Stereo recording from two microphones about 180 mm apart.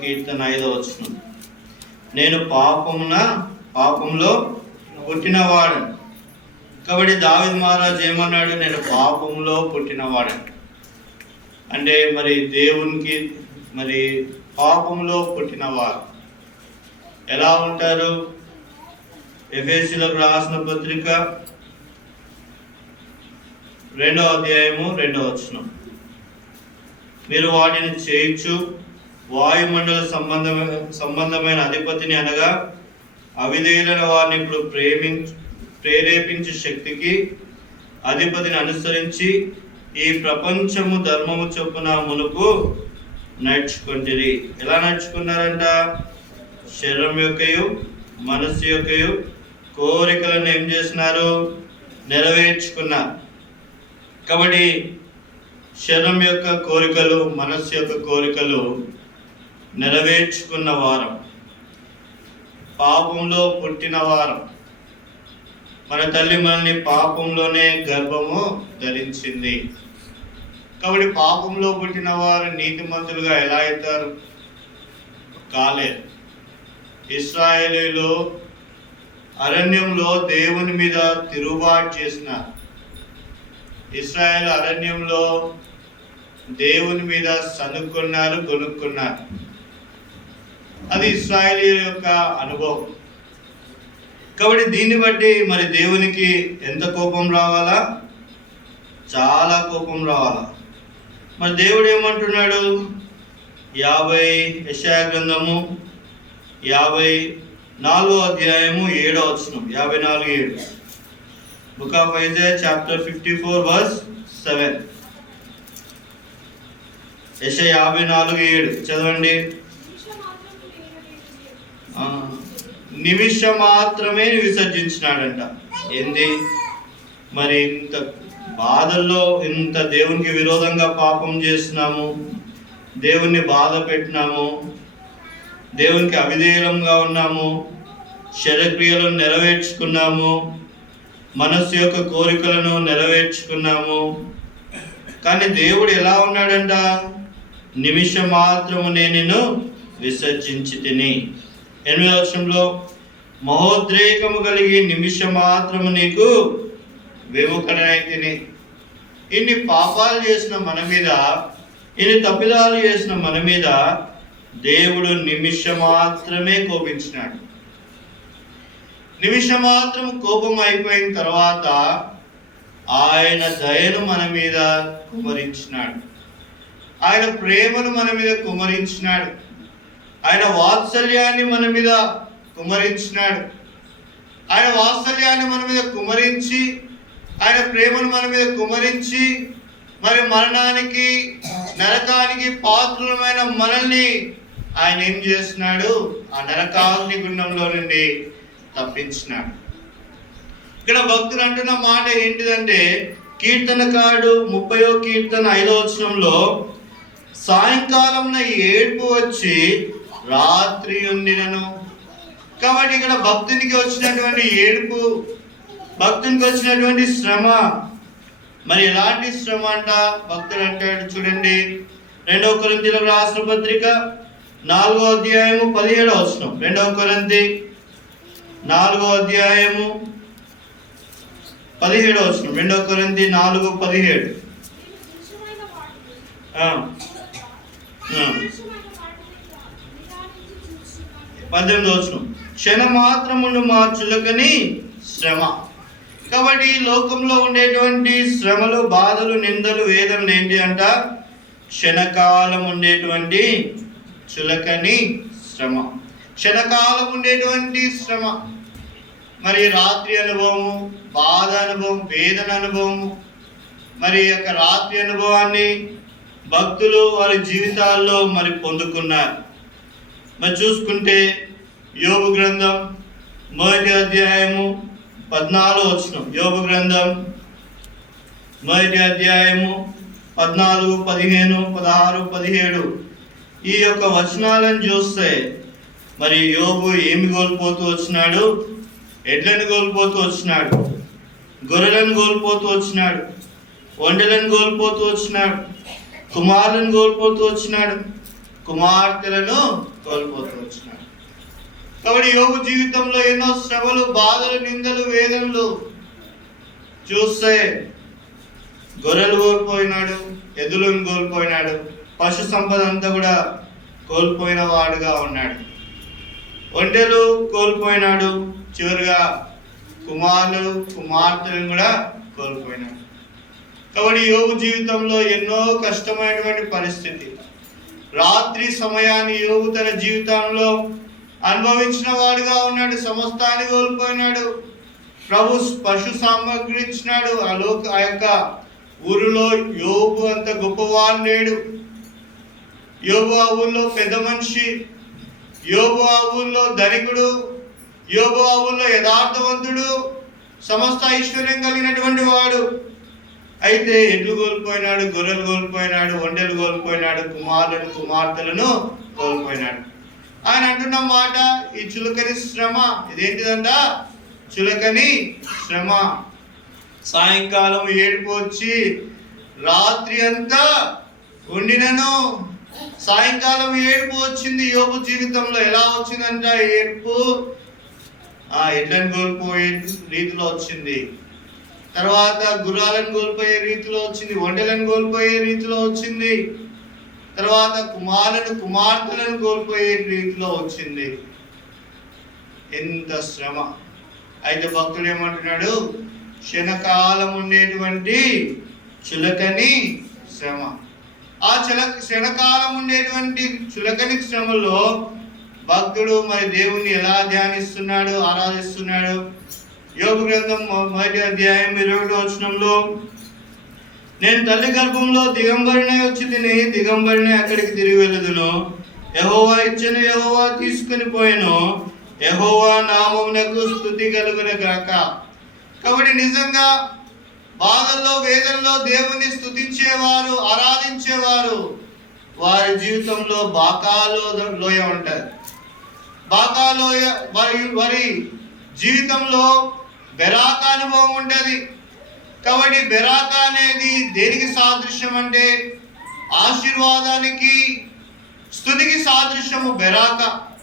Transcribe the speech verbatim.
కీర్తన ఐదో వచనం, నేను పాపమున పాపంలో పుట్టినవాడు. కాబట్టి దావీదు మహారాజు ఏమన్నాడు? నేను పాపంలో పుట్టినవాడు. అంటే మరి దేవునికి మరి పాపంలో పుట్టినవారు ఎలా ఉంటారు? ఎఫెసీయులకు రాసిన పత్రిక రెండో అధ్యాయము రెండో వచనం, మీరు వాటిని చేయించు వాయుమండల సంబంధమైన సంబంధమైన అధిపతిని అనగా అవిధేయులైన వారిని ఇప్పుడు ప్రేమించు ప్రేరేపించే శక్తికి అధిపతిని అనుసరించి ఈ ప్రపంచము ధర్మము చొప్పున మునుపు నడుచుకుంటుంది. ఎలా నడుచుకున్నారంట? శరీరం యొక్కయు మనస్సు యొక్కయు కోరికలను ఏం చేసినారు? నెరవేర్చుకున్నారు. కాబట్టి శరీరం యొక్క కోరికలు, మనస్సు యొక్క కోరికలు నెరవేర్చుకున్న వారం, పాపంలో పుట్టిన వారం. మన తల్లి మనల్ని పాపంలోనే గర్భము ధరించింది. కాబట్టి పాపంలో పుట్టిన వారు నీతిమంతులుగా ఎలా అవుతారు? కాలేరు. ఇశ్రాయేలీయులు అరణ్యంలో దేవుని మీద తిరుగుబాటు చేసినారు. ఇశ్రాయేల్ అరణ్యంలో దేవుని మీద సనుక్కున్నారు, కొనుక్కున్నారు. అది ఇశ్రాయేలీయుల యొక్క అనుభవం. కాబట్టి దీన్ని బట్టి మరి దేవునికి ఎంత కోపం రావాలా? చాలా కోపం రావాలా. మరి దేవుడు ఏమంటున్నాడు? యాభై యెషయా గ్రంథము యాభై నాలుగో అధ్యాయము ఏడో వచనం, యాభై నాలుగు ఏడు. Book of Isaiah chapter fifty four verse seven. యెషయా యాభై నాలుగు ఏడు చదవండి. నిమిషం మాత్రమే విసర్జించినాడంట. ఏంది మరి? ఇంత బాధల్లో, ఇంత దేవునికి విరోధంగా పాపం చేస్తున్నాము, దేవుణ్ణి బాధ పెట్టినాము, దేవునికి అవిధేయంగా ఉన్నాము, శరీరక్రియలను నెరవేర్చుకున్నాము, మనస్సు యొక్క కోరికలను నెరవేర్చుకున్నాము. కానీ దేవుడు ఎలా ఉన్నాడంట? నిమిషం మాత్రము నేను విసర్జించి తిని. ఎనిమిదవ వచనంలో, మహోద్రేకము కలిగి నిమిషం మాత్రము నీకు విముఖనైతిని. ఇన్ని పాపాలు చేసిన మన మీద, ఇన్ని తప్పిదాలు చేసిన మన మీద దేవుడు నిమిషం మాత్రమే కోపించినాడు. నిమిషం మాత్రం కోపం అయిపోయిన తర్వాత ఆయన దయను మన మీద కుమరించినాడు. ఆయన ప్రేమను మన మీద కుమరించినాడు. ఆయన వాత్సల్యాన్ని మన మీద కుమరించినాడు. ఆయన వాత్సల్యాన్ని మన మీద కుమరించి, ఆయన ప్రేమను మన మీద కుమరించి, మరి మరణానికి, నరకానికి పాత్రులమైన మనల్ని ఆయన ఏం చేస్తున్నాడు? ఆ నరకాగ్ని గుండంలో నుండి తప్పించినాడు. ఇక్కడ భక్తులు అంటున్న మాట ఏంటిదంటే, కీర్తనకారుడు ముప్పయో కీర్తన ఐదో వచనంలో, సాయంకాలం ఏడుపు వచ్చి రాత్రి ఉండినను. కాబట్టి ఇక్కడ భక్తునికి వచ్చినటువంటి ఏడుపు, భక్తునికి వచ్చినటువంటి శ్రమ, మరి ఎలాంటి శ్రమ అంట? భక్తుడు అంటాడు చూడండి, రెండవ కొరింథీయులకు రాసిన పత్రిక నాలుగో అధ్యాయము పదిహేడవ వచనం. రెండవ కొరింథీ నాలుగో అధ్యాయము పదిహేడు వచనం, రెండవ కొరింథీ నాలుగు పదిహేడు. పద్దెనిమిది వచనం, క్షణ మాత్రమును మార్చులకని శ్రమ. కాబట్టి ఈ లోకంలో ఉండేటువంటి శ్రమలు, బాధలు, నిందలు, వేదనలు ఏంటి అంట? క్షణకాలం ఉండేటువంటి చులకని శ్రమ, క్షణకాలం ఉండేటువంటి శ్రమ. మరి రాత్రి అనుభవము, బాధ అనుభవం, వేదన అనుభవము, మరి యొక్క రాత్రి అనుభవాన్ని భక్తులు వారి జీవితాల్లో మరి పొందుకున్నారు. మరి చూసుకుంటే యోబు గ్రంథం మొదటి అధ్యాయము పద్నాలుగు వచనం, యోబు గ్రంథం మొదటి అధ్యాయము పద్నాలుగు పదిహేను పదహారు పదిహేడు ఈ యొక్క వచనాలను చూస్తే మరి యోబు ఏమి కోల్పోతూ వచ్చినాడు? ఎడ్లను కోల్పోతూ వచ్చినాడు, గొర్రెలను కోల్పోతూ వచ్చినాడు, ఒంటెలను కోల్పోతూ వచ్చినాడు, కుమారులను కోల్పోతూ వచ్చినాడు, కుమార్తెలను కోల్పోతూ వచ్చినాడు. కాబట్టి యోబు జీవితంలో ఎన్నో శ్రమలు, బాధలు, నిందలు, వేదనలు చూస్తే గొర్రెలు కోల్పోయినాడు, ఎద్దులను కోల్పోయినాడు, పశు సంపద అంతా కూడా కోల్పోయిన వాడుగా ఉన్నాడు. ఒంటెలు కోల్పోయినాడు, చివరిగా కుమారులు, కుమార్తెలను కూడా కోల్పోయినాడు. కాబట్టి యోబు జీవితంలో ఎన్నో కష్టమైనటువంటి పరిస్థితి. రాత్రి సమయాన్ని యోబు తన జీవితంలో అనుభవించిన వాడుగా ఉన్నాడు. సమస్తాన్ని కోల్పోయినాడు. ప్రభు పశు సామగ్రి ఇచ్చినాడు. ఆ లోక ఆ యొక్క ఊరిలో యోబు అంత గొప్పవాడు లేడు. యోబు ఆ ఊళ్ళో పెద్ద మనిషి, యోబు ఆ ఊళ్ళో ధనికుడు, యోబు ఆ ఊళ్ళో యథార్థవంతుడు, సమస్త ఐశ్వర్యం కలిగినటువంటి వాడు. అయితే ఎడ్లు కోల్పోయినాడు, గొర్రెలు కోల్పోయినాడు, ఒంటెలు కోల్పోయినాడు, కుమారులను, కుమార్తెలను కోల్పోయినాడు. ఆయన అంటున్న మాట ఈ చులకని శ్రమ. ఇదేంటిదంట? చులకని శ్రమ. సాయంకాలం ఏడుపు వచ్చి రాత్రి అంతా ఉండినను. సాయంకాలం ఏడుపు వచ్చింది యోబు జీవితంలో. ఎలా వచ్చిందంట ఏడుపు? ఆ ఎడ్లను కోల్పోయే రీతిలో వచ్చింది. తర్వాత గుర్రాలను కోల్పోయే రీతిలో వచ్చింది, ఒంటెలను కోల్పోయే రీతిలో వచ్చింది, తర్వాత కుమారులను, కుమార్తెలను కోల్పోయే రీతిలో వచ్చింది. ఎంత శ్రమ! అయితే భక్తుడు ఏమంటున్నాడు? క్షణకాలం ఉండేటువంటి చులకని శ్రమ. ఆ చుల క్షణకాలం ఉండేటువంటి చులకని శ్రమలో భక్తుడు మరి దేవుణ్ణి ఎలా ధ్యానిస్తున్నాడు, ఆరాధిస్తున్నాడు? యోబు గ్రంథం మొదటి అధ్యాయం ఇరవై ఒకటి వచనంలో, నేను తల్లి గర్భంలో దిగంబరినే వచ్చి తిని దిగంబరినే అక్కడికి తిరిగి వెళ్ళదును. యెహోవా ఇచ్చెను, యెహోవా తీసుకుని పోయెను, యెహోవా నామమునకు స్తుతి కలుగును గాక. కాబట్టి నిజంగా బాధల్లో, వేదనలో దేవుని స్తుతించేవారు, ఆరాధించేవారు, వారి జీవితంలో బాకాలో లోయ ఉంటారు. బాకాలోయ వారి వారి జీవితంలో బెరాక అనుభవం ఉంటుంది. కాబట్టి బెరాక అనేది దేనికి సాదృశ్యం అంటే ఆశీర్వాదానికి, స్తుతికి సాదృశ్యము బెరాక.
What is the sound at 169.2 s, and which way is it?
A man's voice, 45° left (ahead or behind).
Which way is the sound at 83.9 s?
45° left (ahead or behind).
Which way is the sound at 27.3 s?
45° left (ahead or behind).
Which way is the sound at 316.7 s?
45° left (ahead or behind).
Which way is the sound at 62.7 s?
45° left (ahead or behind).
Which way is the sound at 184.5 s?
45° left (ahead or behind).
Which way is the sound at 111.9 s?
45° left (ahead or behind).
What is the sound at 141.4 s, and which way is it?
A man's voice, 45° left (ahead or behind).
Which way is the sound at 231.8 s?
45° left (ahead or behind).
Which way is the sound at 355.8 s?
45° left (ahead or behind).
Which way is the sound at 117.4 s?
45° left (ahead or behind).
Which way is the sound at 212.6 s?
45° left (ahead or behind).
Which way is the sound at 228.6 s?
45° left (ahead or behind).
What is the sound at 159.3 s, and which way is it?
Mantra, 45° left (ahead or behind).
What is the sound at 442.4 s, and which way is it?
A man's voice, 45° left (ahead or behind).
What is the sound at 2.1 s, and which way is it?
A man's voice, 45° left (ahead or behind).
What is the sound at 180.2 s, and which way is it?
A man's voice, 45° left (ahead or behind).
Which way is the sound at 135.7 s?
45° left (ahead or behind).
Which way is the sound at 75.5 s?
45° left (ahead or behind).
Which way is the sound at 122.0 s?
50° left (ahead or behind).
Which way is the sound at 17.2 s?
45° left (ahead or behind).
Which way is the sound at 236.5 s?
45° left (ahead or behind).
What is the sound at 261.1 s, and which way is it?
A man's voice, 45° left (ahead or behind).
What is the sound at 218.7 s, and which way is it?
A man's voice, 45° left (ahead or behind).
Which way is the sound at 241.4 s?
45° left (ahead or behind).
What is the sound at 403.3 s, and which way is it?
A man's voice, 45° left (ahead or behind).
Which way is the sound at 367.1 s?
45° left (ahead or behind).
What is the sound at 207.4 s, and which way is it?
Speech, 45° left (ahead or behind).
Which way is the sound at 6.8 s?
45° left (ahead or behind).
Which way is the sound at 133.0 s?
45° left (ahead or behind).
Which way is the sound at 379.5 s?
45° left (ahead or behind).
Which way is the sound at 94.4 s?
45° left (ahead or behind).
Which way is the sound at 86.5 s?
45° left (ahead or behind).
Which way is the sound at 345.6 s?
45° left (ahead or behind).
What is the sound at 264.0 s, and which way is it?
A man's voice, 45° left (ahead or behind).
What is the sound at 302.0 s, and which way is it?
A man's voice, 45° left (ahead or behind).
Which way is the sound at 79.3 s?
45° left (ahead or behind).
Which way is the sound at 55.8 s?
45° left (ahead or behind).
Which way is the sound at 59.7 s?
45° left (ahead or behind).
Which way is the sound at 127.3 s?
45° left (ahead or behind).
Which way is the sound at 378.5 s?
45° left (ahead or behind).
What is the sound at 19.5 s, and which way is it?
A man's voice, 45° left (ahead or behind).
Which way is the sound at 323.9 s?
45° left (ahead or behind).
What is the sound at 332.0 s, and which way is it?
A man's voice, 45° left (ahead or behind).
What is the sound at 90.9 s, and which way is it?
A man's voice, 45° left (ahead or behind).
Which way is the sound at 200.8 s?
45° left (ahead or behind).